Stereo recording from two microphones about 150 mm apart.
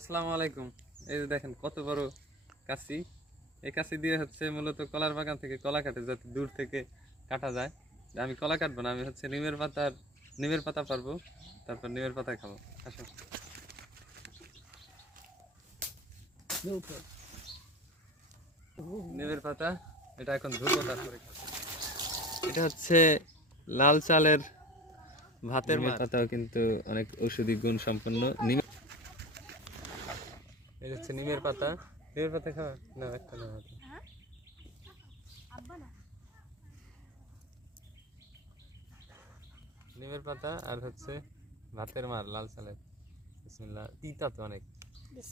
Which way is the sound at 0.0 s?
15° right (ahead or behind).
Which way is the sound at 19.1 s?
15° right (ahead or behind).